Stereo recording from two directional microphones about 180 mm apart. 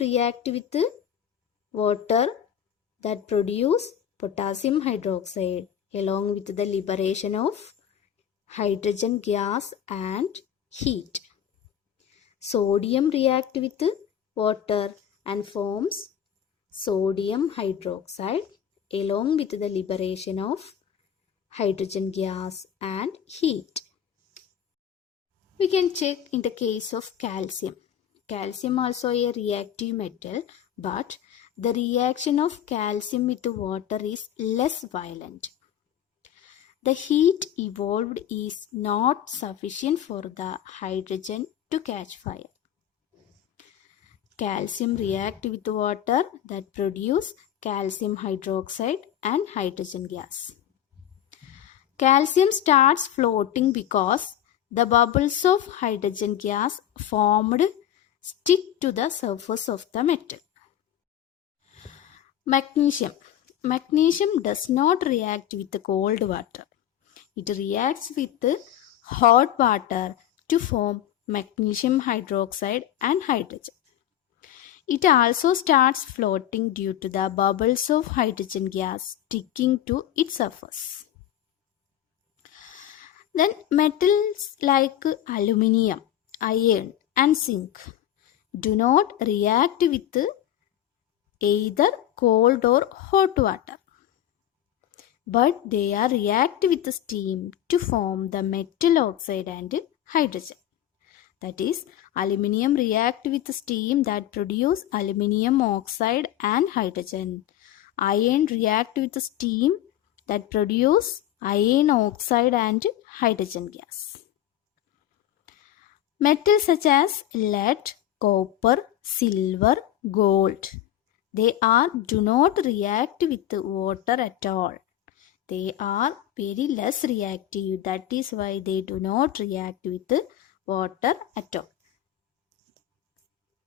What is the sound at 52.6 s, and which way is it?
Speech, 40° left (ahead or behind).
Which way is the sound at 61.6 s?
40° left (ahead or behind).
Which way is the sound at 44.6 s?
45° left (ahead or behind).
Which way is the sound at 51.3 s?
45° left (ahead or behind).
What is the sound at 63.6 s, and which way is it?
Speech, 45° left (ahead or behind).